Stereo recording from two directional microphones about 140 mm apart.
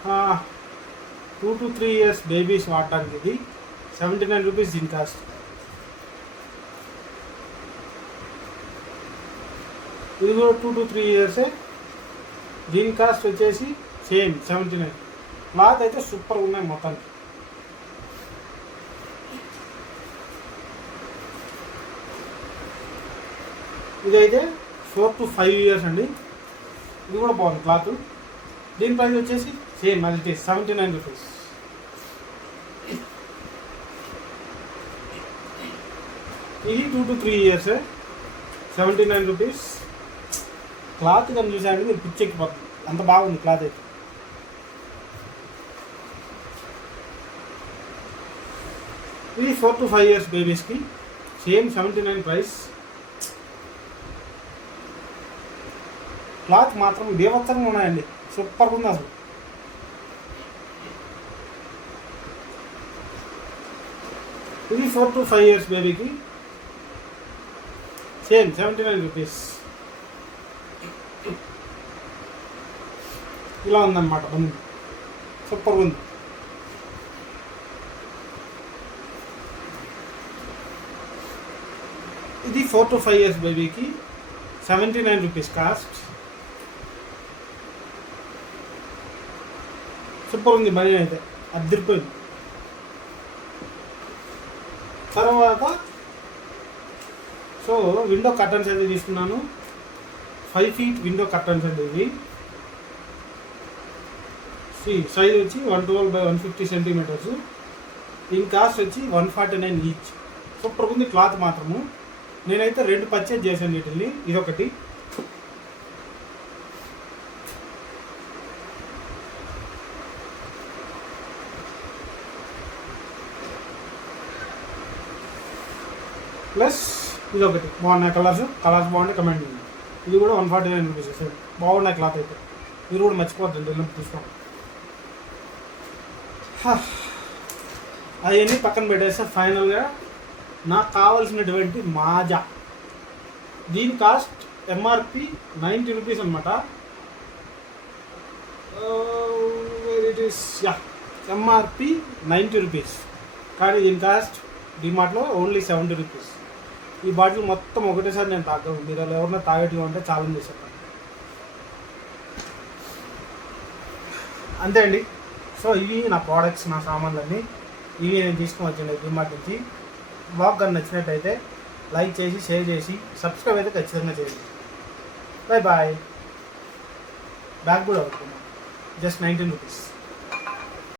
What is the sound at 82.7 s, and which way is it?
Speech, 45° right (ahead or behind).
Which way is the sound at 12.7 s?
40° right (ahead or behind).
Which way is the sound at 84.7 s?
50° right (ahead or behind).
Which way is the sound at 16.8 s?
40° right (ahead or behind).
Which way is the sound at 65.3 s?
45° right (ahead or behind).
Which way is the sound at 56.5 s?
55° right (ahead or behind).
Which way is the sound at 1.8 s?
40° right (ahead or behind).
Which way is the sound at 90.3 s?
45° right (ahead or behind).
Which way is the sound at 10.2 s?
30° right (ahead or behind).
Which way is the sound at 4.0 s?
40° right (ahead or behind).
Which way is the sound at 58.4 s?
70° right (ahead or behind).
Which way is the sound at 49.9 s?
45° right (ahead or behind).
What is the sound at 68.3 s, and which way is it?
Speech, 50° right (ahead or behind).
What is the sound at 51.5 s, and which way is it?
Speech, 45° right (ahead or behind).